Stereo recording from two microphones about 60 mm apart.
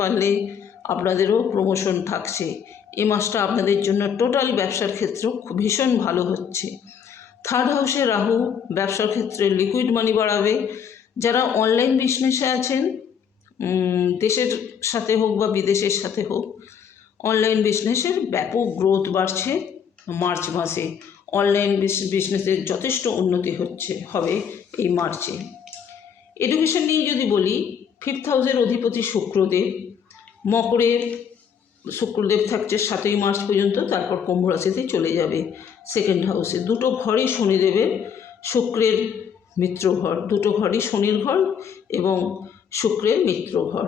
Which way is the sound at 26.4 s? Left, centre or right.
Left.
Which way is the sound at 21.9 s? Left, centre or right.
Left.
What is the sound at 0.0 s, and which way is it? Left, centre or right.
A woman's voice, left.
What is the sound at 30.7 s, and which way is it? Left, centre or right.
A man's voice, left.